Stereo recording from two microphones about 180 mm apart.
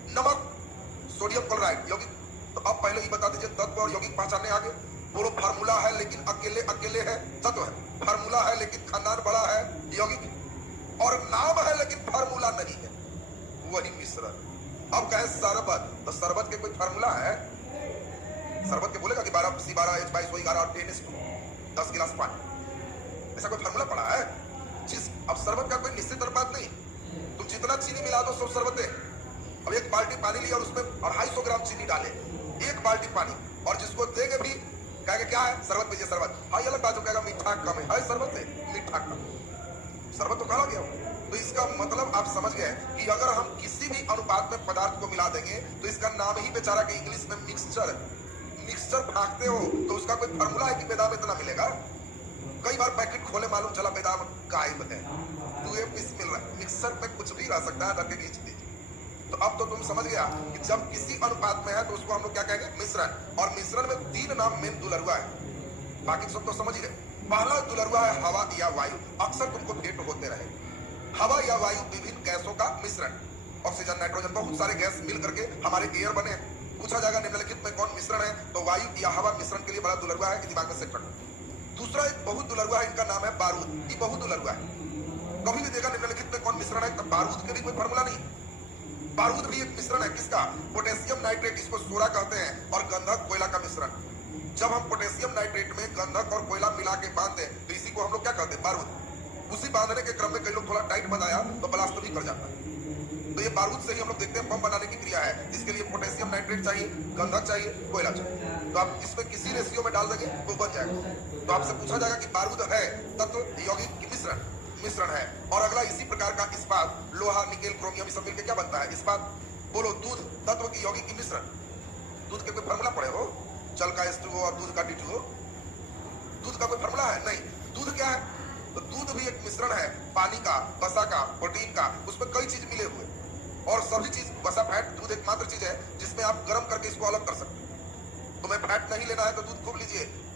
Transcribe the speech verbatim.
नमक, sodium chloride. यौगिक तो अब पहले ही बता दीजिए तत्व और यौगिक पहचानने आगे। बोलो फार्मूला है लेकिन अकेले अकेले है, तत्व है। फार्मूला है लेकिन खानदान बड़ा है, यौगिक। और नाम है लेकिन फार्मूला नहीं है, वही मिश्रण। अब कहे शरबत, तो शरबत के कोई फार्मूला है? शरबत के बोलेगा कि बारह सी बारह एच बाईस ग्यारह टेन एस टू दस गिलास पानी, ऐसा कोई फार्मूला पड़ा है? जिस अब शरबत का कोई निश्चित अनुपात नहीं, तुम जितना चीनी मिला दो सब शरबत है। अब एक बाल्टी पानी लिया और उसमें अढ़ाई सौ ग्राम चीनी डाले, एक बाल्टी पानी, और जिसको देंगे भी कहेगा क्या है शरबत पीजिए शरबत। हाँ अलग बात हो, कहेगा मीठा कम है, है शरबत है मीठा कम, शरबत तो काला गया। तो इसका मतलब आप समझ गए कि अगर हम किसी भी अनुपात में पदार्थ को मिला देंगे तो इसका नाम ही बेचारा के इंग्लिश में मिक्सचर। मिक्सचर फाँकते हो तो उसका कोई फार्मूला है कि बेदाम इतना मिलेगा? कई बार पैकेट खोले मालूम चला बेदाम गायब है, टू पीस मिल रहा है। मिक्सर में कुछ भी रह सकता है, धक्के खींच दीजिए। तो अब तो तुम समझ गया कि जब किसी अनुपात में है तो उसको हम लोग क्या कहेंगे? मिश्रण। और मिश्रण में तीन नाम मेन दुलरुआ है, बाकी सब तो समझ ही रहे। पहला दुलरुआ है हवा या वायु। अक्सर तुमको भेंट होते रहे, हवा या वायु विभिन्न गैसों का मिश्रण। ऑक्सीजन, नाइट्रोजन, बहुत सारे गैस मिल करके हमारे एयर बने। पूछा जाएगा निम्नलिखित में कौन मिश्रण है, तो वायु या हवा मिश्रण के लिए बड़ा दुलरुआ है, दिमाग में सेट रखना। दूसरा एक बहुत दुलरुआ है, इनका नाम है बारूद। ये बहुत दुलरुआ है, कभी भी देखा निम्नलिखित में कौन मिश्रण है, तो बारूद के भी कोई फार्मूला नहीं। बारूद भी एक मिश्रण है, किसका? पोटेशियम नाइट्रेट, इसको सोडा कहते हैं, और गंधक कोयला का मिश्रण। जब हम पोटेशियम नाइट्रेट में गंधक और कोयला मिला के बांधते हैं तो इसी को हम लोग क्या कहते हैं? बारूद। उसी बांधने के क्रम में कई लोग थोड़ा टाइट बनाया तो ब्लास्ट भी कर जाता है। तो ये बारूद से ही हम लोग देखते हैं बम बनाने की क्रिया है। इसके लिए पोटेशियम नाइट्रेट चाहिए, गंधक चाहिए, कोयला चाहिए। तो आप इसमें किसी रेशियो में डाल देंगे तो बन जाएगा। तो आपसे पूछा जाएगा कि बारूद है तत्व यौगिक की मिश्रण मिश्रण है। और अगला इसी प्रकार का इस्पात, लोहा, निकेल, क्रोमियम सब मिलकर क्या बनता है? इस्पात। बोलो दूध तत्व की यौगिक की मिश्रण। दूध के कोई फार्मूला पड़े हो? जल का एच टू ओ और दूध का डी टू ओ, दूध का कोई फार्मूला है? नहीं। दूध क्या है? तो दूध भी एक मिश्रण है, पानी का, वसा का, प्रोटीन का, उसमें कई चीज मिले हुए। और सभी चीज, वसा, फैट, दूध एकमात्र चीज है जिसमें आप गर्म करके इसको अलग कर सकते हैं। तुम्हें फैट नहीं लेना है तो दूध खूब लीजिए,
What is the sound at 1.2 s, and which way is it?
A man's voice, 25° right (ahead or behind).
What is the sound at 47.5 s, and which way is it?
Music, 25° right (ahead or behind).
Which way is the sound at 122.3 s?
25° right (ahead or behind).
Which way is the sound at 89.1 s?
25° right (ahead or behind).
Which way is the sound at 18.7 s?
25° right (ahead or behind).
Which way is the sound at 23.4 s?
25° right (ahead or behind).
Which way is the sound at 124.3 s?
25° right (ahead or behind).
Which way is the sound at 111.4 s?
25° right (ahead or behind).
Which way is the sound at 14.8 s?
25° right (ahead or behind).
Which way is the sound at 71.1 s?
25° right (ahead or behind).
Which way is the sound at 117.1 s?
25° right (ahead or behind).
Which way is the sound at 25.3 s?
25° right (ahead or behind).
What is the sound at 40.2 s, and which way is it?
A man's voice, 25° right (ahead or behind).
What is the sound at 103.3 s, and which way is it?
A man's voice, 25° right (ahead or behind).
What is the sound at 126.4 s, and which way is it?
A man's voice, 25° right (ahead or behind).